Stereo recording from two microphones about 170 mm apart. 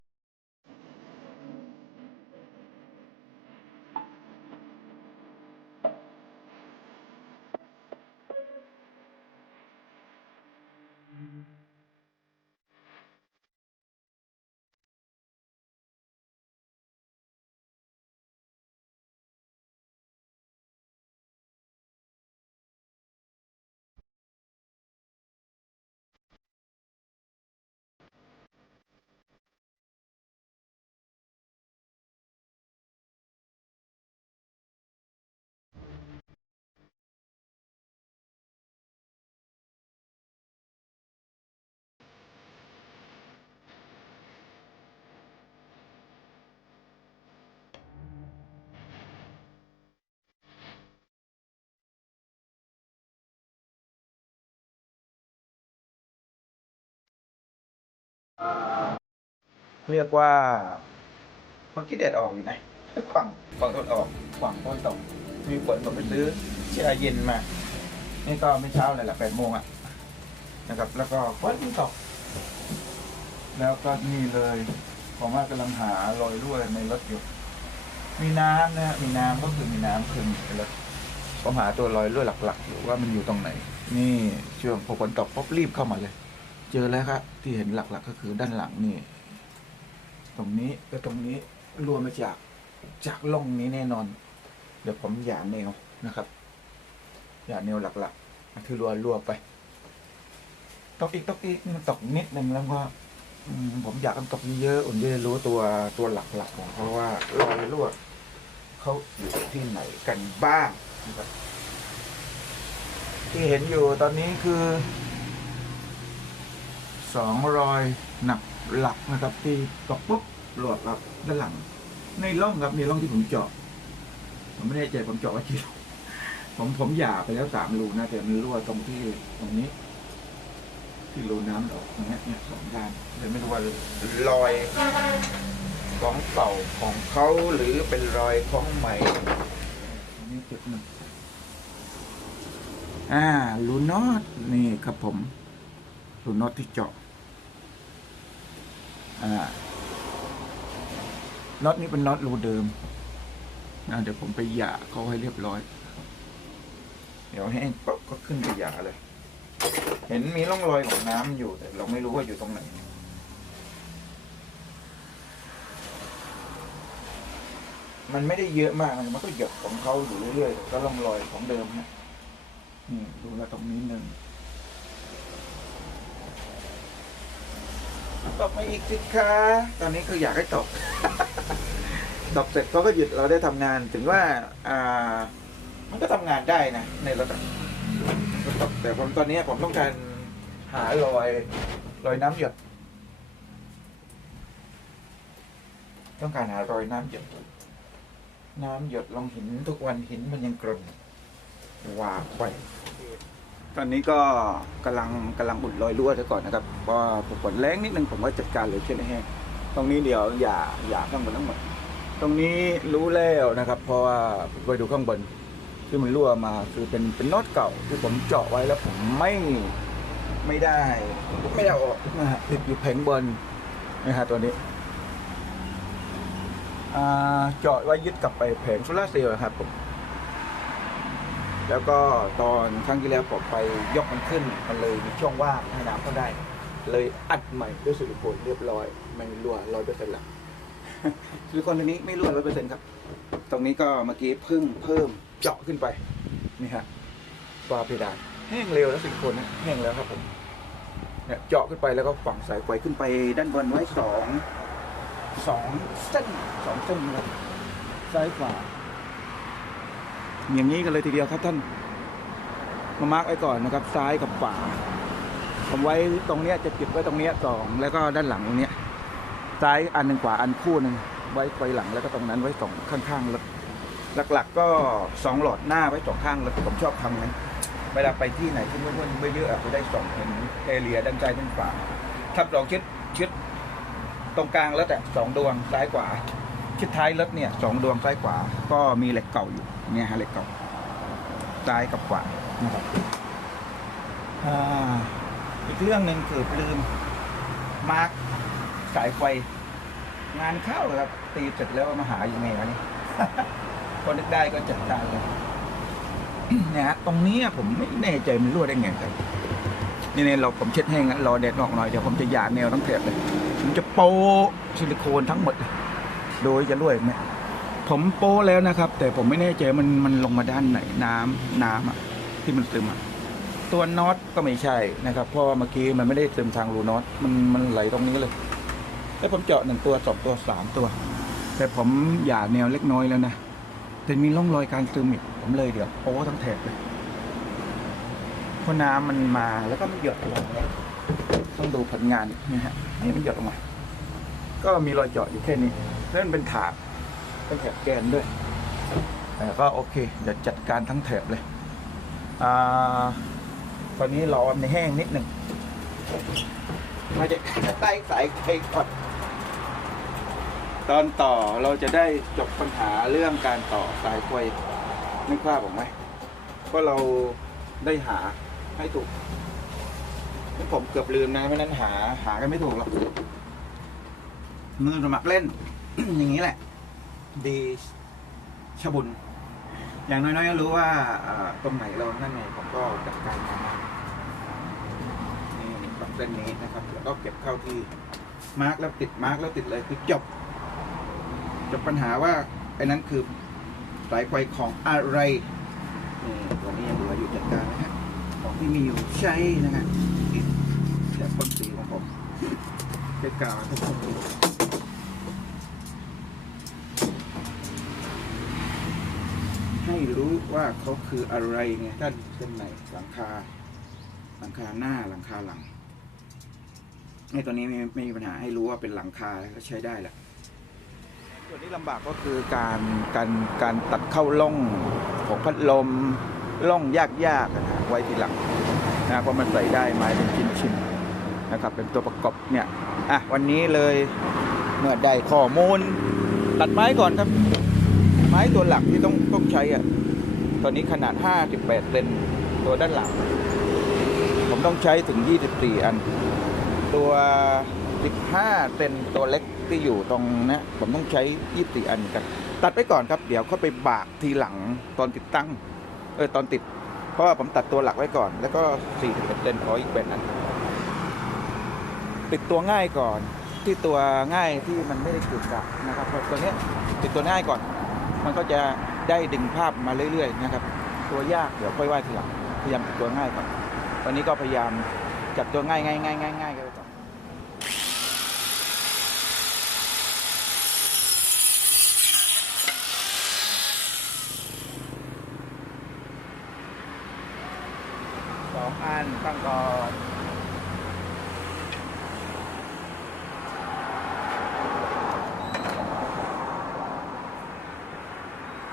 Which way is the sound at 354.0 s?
15° right (ahead or behind).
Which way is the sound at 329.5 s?
35° right (ahead or behind).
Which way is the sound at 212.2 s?
5° right (ahead or behind).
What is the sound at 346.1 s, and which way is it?
Speech, 20° right (ahead or behind).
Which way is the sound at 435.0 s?
25° right (ahead or behind).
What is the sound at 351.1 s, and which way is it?
Mantra, 10° left (ahead or behind).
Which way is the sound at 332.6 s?
5° right (ahead or behind).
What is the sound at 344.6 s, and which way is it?
Speech, 10° right (ahead or behind).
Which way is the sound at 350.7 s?
5° left (ahead or behind).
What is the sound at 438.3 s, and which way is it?
Speech, 40° right (ahead or behind).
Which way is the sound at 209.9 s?
5° left (ahead or behind).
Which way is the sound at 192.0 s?
Centre (ahead or behind).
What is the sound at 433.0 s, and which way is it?
Speech, centre (ahead or behind).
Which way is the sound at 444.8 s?
15° left (ahead or behind).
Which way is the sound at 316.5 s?
15° right (ahead or behind).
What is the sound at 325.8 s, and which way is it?
Speech, 10° right (ahead or behind).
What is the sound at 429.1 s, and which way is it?
Speech, 5° right (ahead or behind).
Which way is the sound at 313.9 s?
Centre (ahead or behind).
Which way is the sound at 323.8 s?
5° right (ahead or behind).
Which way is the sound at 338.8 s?
Centre (ahead or behind).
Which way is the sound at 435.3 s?
10° right (ahead or behind).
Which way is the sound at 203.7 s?
Centre (ahead or behind).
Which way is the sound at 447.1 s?
40° right (ahead or behind).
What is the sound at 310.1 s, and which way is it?
Speech, centre (ahead or behind).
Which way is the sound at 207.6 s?
15° right (ahead or behind).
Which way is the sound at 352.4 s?
5° left (ahead or behind).